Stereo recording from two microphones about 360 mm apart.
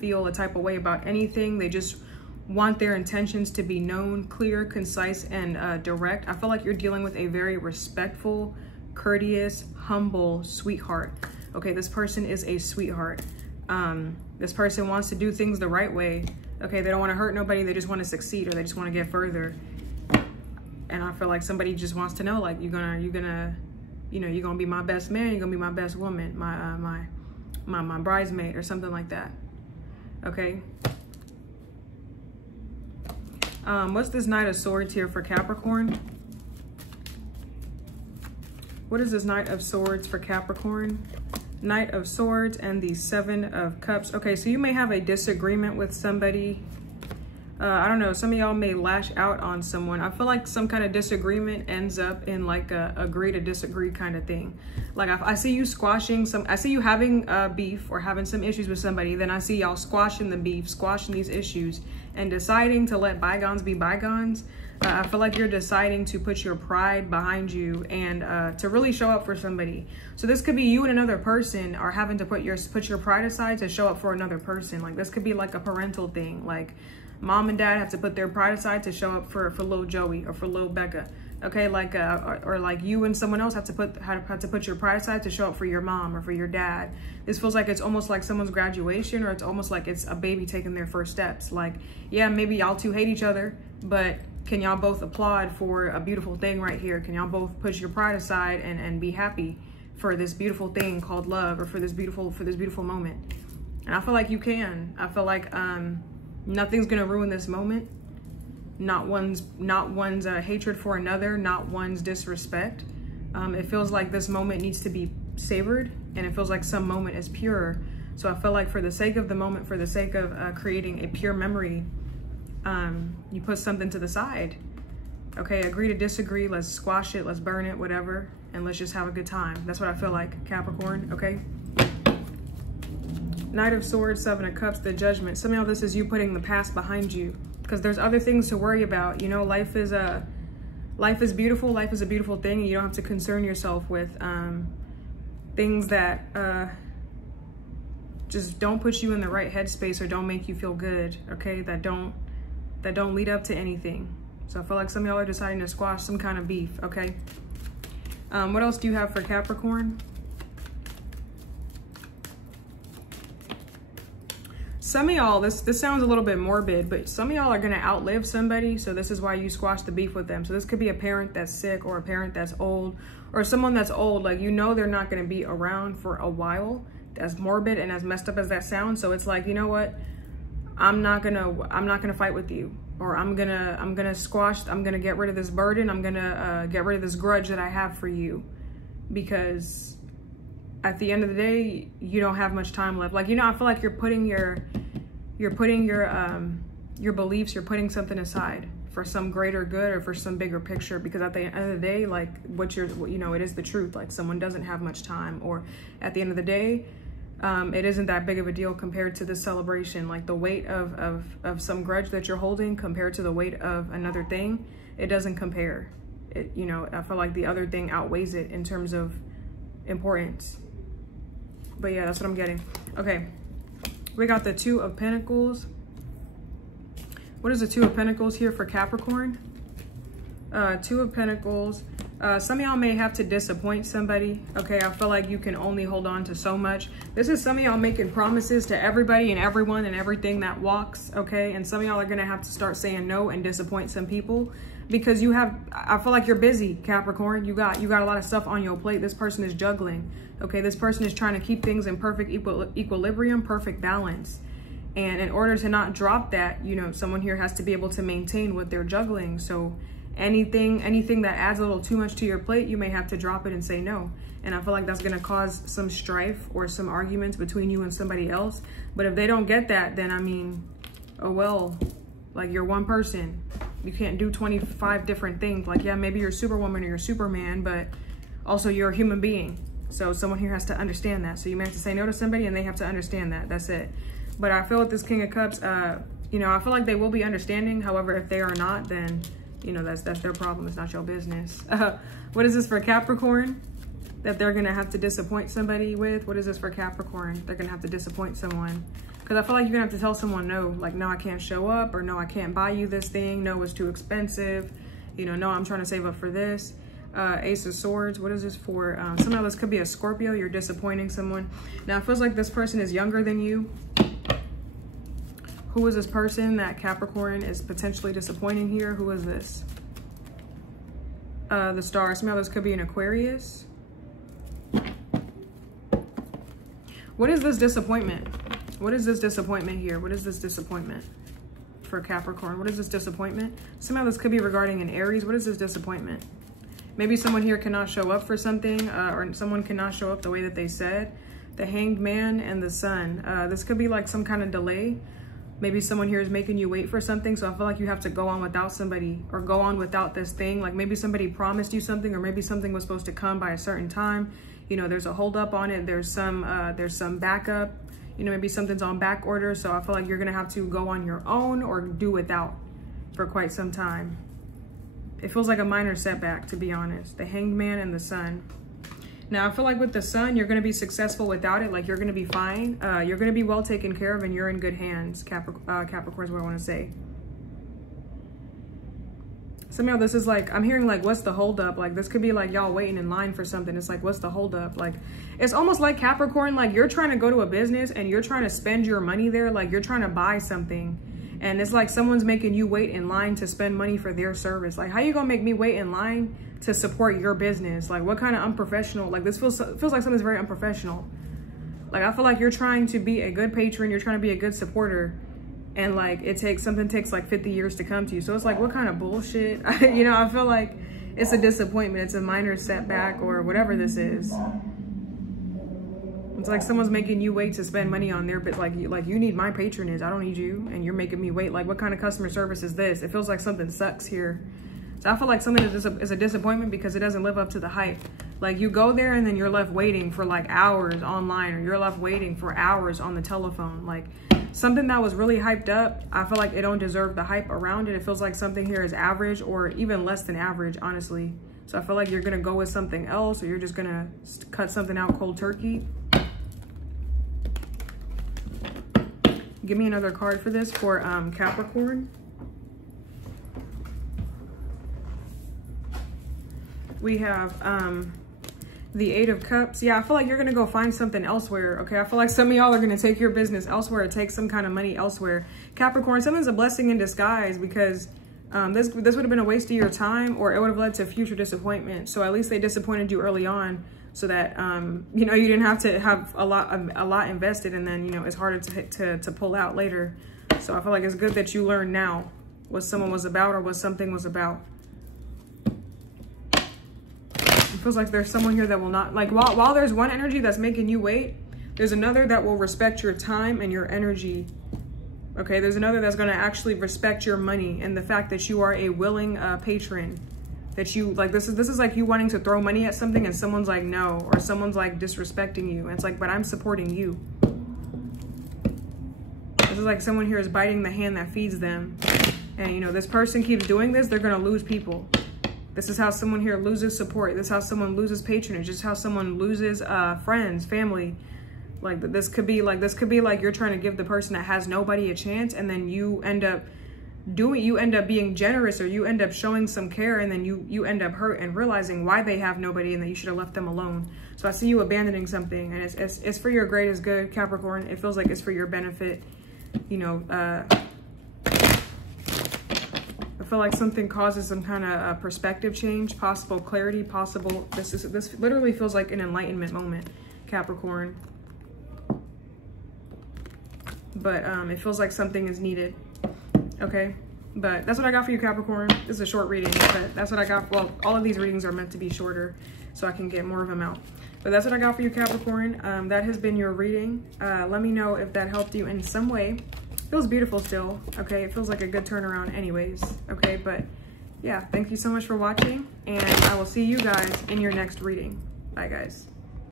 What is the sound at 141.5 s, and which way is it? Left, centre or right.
Speech, centre.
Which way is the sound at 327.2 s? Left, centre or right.
Centre.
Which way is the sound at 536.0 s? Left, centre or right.
Centre.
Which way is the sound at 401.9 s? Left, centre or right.
Centre.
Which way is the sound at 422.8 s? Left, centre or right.
Centre.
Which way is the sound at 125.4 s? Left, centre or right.
Centre.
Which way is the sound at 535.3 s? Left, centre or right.
Left.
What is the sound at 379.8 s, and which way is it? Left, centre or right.
Speech, centre.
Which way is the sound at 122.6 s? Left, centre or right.
Centre.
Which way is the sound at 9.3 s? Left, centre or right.
Centre.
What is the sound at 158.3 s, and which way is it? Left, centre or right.
Speech, centre.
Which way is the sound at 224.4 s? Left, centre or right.
Centre.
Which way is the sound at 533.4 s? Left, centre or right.
Centre.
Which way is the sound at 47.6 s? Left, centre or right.
Centre.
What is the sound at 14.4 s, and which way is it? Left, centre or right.
A woman's voice, centre.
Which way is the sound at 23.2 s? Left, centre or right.
Centre.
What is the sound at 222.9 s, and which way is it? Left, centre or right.
Speech, centre.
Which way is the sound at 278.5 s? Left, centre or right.
Centre.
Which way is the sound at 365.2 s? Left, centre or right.
Centre.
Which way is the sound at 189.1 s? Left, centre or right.
Centre.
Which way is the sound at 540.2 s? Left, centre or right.
Centre.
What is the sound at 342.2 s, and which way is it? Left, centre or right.
Speech, centre.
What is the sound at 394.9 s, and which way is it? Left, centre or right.
A woman's voice, centre.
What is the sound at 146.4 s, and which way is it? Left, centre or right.
Speech, left.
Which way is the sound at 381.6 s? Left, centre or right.
Centre.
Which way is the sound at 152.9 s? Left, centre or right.
Centre.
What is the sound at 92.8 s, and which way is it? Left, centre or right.
Speech, centre.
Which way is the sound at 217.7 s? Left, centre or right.
Centre.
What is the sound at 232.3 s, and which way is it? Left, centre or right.
A woman's voice, centre.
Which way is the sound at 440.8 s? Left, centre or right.
Centre.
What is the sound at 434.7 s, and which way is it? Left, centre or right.
Speech, centre.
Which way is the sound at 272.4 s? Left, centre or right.
Centre.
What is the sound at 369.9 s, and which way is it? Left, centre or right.
Speech, centre.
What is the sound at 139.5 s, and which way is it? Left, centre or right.
Speech, left.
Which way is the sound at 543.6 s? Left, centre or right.
Centre.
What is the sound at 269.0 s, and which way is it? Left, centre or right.
Speech, left.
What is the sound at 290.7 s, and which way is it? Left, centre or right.
Speech, centre.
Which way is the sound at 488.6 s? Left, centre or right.
Centre.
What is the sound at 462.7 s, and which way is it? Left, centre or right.
Speech, centre.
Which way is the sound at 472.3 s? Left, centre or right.
Centre.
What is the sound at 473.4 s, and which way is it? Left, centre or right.
A woman's voice, centre.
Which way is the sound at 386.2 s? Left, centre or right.
Centre.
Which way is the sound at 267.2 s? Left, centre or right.
Centre.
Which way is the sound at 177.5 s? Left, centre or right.
Centre.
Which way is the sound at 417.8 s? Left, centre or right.
Centre.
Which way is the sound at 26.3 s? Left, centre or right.
Centre.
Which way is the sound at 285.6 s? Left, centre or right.
Centre.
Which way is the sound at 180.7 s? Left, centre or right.
Centre.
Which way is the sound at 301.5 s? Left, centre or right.
Centre.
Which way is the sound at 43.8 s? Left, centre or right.
Centre.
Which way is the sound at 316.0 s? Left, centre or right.
Centre.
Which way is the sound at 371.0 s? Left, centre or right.
Centre.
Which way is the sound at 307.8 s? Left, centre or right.
Centre.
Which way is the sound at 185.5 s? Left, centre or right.
Centre.